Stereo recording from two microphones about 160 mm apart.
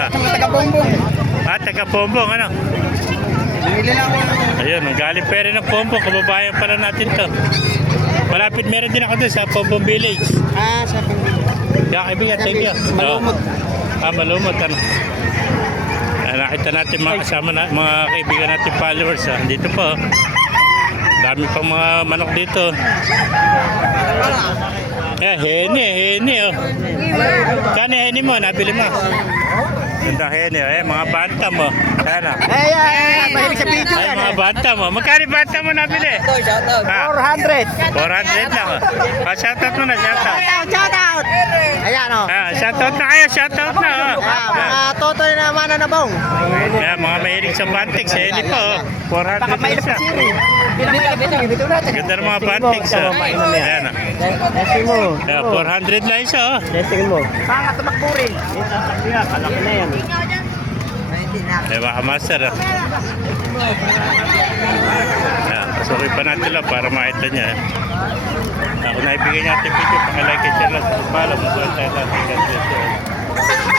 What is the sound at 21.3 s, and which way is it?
Speech, 30° right (ahead or behind).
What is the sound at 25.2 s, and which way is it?
Speech, 35° right (ahead or behind).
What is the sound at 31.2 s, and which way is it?
Speech, 40° right (ahead or behind).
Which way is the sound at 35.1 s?
15° right (ahead or behind).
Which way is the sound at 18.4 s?
30° right (ahead or behind).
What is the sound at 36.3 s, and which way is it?
Speech, 30° right (ahead or behind).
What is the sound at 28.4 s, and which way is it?
Speech, 45° right (ahead or behind).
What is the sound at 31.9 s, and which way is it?
Speech, 15° right (ahead or behind).